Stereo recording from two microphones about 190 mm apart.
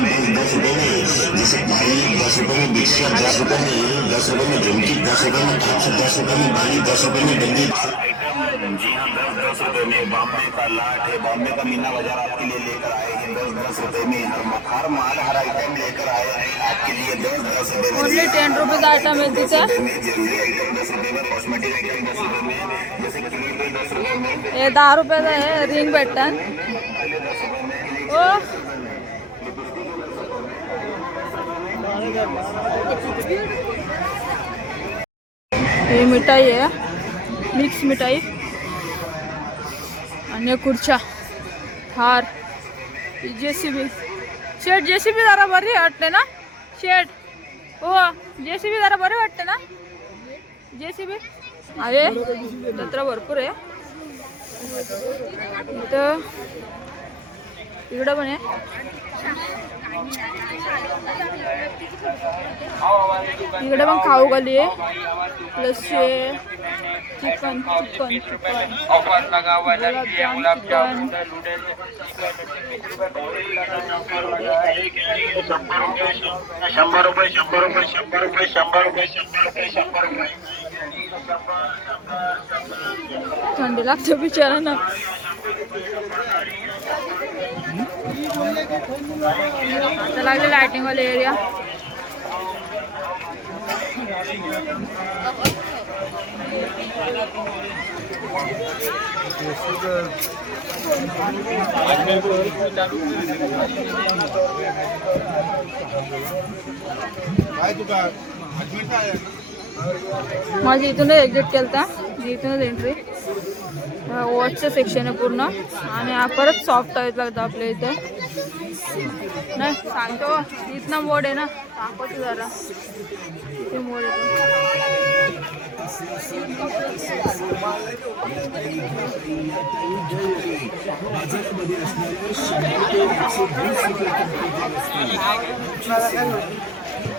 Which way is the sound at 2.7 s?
5° left (ahead or behind).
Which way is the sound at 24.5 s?
20° right (ahead or behind).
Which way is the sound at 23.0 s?
60° right (ahead or behind).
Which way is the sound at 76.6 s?
15° right (ahead or behind).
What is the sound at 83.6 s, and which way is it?
A woman's voice, 20° right (ahead or behind).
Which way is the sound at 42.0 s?
15° right (ahead or behind).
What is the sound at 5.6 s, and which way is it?
Speech, 40° left (ahead or behind).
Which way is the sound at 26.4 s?
55° right (ahead or behind).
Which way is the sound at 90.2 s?
5° right (ahead or behind).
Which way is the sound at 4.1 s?
15° right (ahead or behind).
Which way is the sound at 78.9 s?
35° right (ahead or behind).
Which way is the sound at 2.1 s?
15° left (ahead or behind).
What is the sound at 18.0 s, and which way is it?
Speech, 10° right (ahead or behind).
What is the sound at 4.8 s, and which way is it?
Speech, 10° left (ahead or behind).